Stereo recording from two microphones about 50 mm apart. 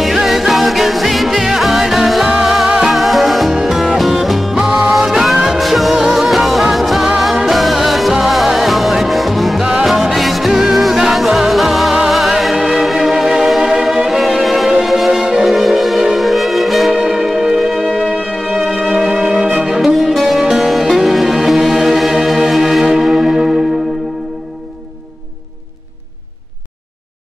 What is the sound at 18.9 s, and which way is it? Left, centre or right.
Music, centre.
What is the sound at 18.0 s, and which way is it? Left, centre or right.
Music, right.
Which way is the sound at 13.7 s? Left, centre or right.
Centre.